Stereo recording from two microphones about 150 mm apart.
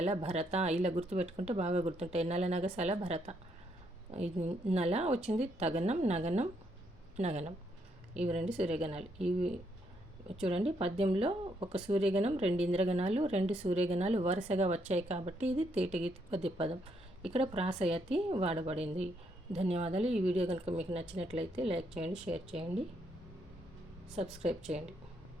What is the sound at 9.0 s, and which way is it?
Speech, 5° right (ahead or behind).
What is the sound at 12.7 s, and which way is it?
Speech, 45° right (ahead or behind).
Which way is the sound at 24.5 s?
5° right (ahead or behind).